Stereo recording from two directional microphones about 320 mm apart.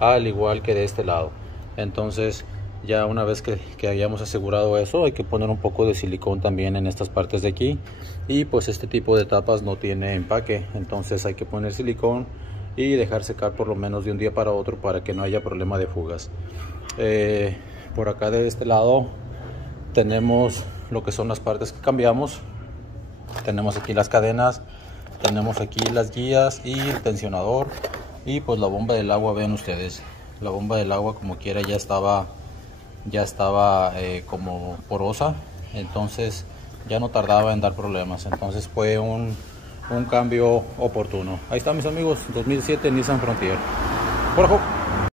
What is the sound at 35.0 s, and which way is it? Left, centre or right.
Speech, centre.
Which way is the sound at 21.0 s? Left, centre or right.
Centre.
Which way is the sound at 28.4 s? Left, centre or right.
Centre.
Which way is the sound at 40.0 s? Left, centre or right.
Centre.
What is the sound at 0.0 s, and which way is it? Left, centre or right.
Speech, right.